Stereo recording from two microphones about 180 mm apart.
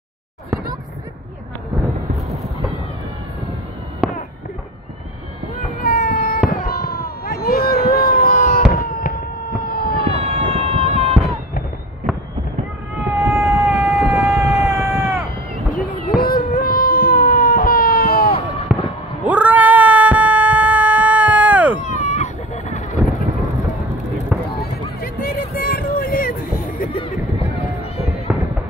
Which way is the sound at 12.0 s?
50° right (ahead or behind).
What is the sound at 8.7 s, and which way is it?
Fireworks, 55° left (ahead or behind).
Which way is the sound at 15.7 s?
55° left (ahead or behind).